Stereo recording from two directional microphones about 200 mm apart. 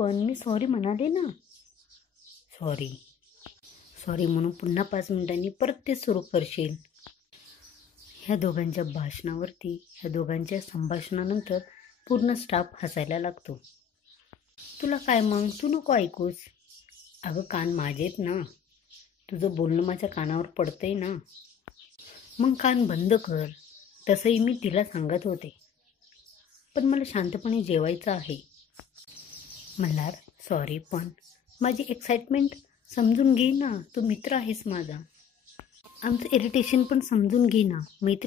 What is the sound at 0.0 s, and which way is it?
Speech, 30° left (ahead or behind).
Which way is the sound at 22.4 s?
35° left (ahead or behind).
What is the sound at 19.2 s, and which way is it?
A woman's voice, 35° left (ahead or behind).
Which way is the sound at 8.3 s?
35° left (ahead or behind).